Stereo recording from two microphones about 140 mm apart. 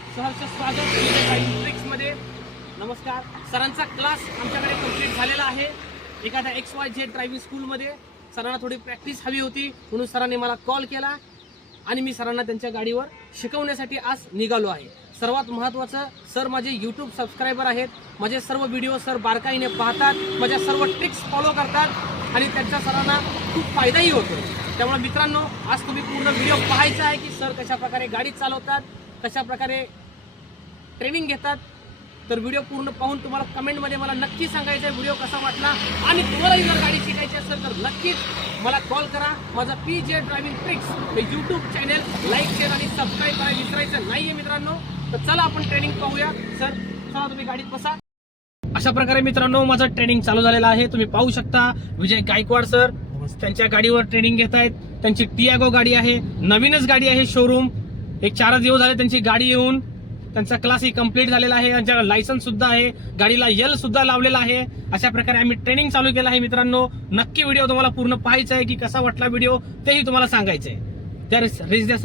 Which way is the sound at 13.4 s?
80° right.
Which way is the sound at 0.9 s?
85° right.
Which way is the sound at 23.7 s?
70° right (ahead or behind).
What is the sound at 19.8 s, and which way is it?
A man's voice, 55° right (ahead or behind).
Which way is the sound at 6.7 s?
55° right (ahead or behind).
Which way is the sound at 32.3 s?
60° right (ahead or behind).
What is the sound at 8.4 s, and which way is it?
Speech, 65° right (ahead or behind).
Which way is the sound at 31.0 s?
70° right (ahead or behind).